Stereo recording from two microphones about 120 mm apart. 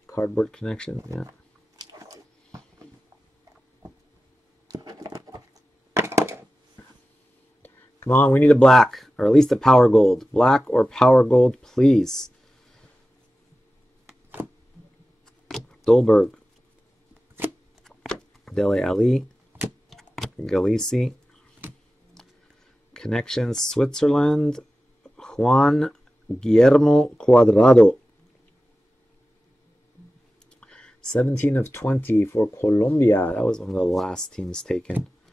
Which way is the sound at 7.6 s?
15° left (ahead or behind).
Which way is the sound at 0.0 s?
25° left (ahead or behind).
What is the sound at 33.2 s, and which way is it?
Speech, 10° left (ahead or behind).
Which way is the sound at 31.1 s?
20° left (ahead or behind).